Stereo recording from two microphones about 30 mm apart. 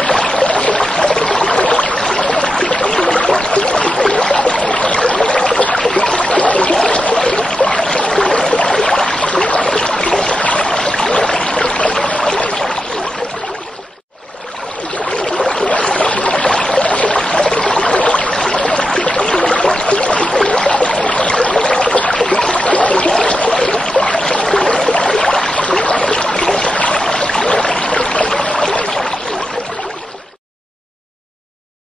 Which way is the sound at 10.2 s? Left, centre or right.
Left.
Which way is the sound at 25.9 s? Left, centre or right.
Left.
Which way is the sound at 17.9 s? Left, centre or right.
Left.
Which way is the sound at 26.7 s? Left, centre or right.
Left.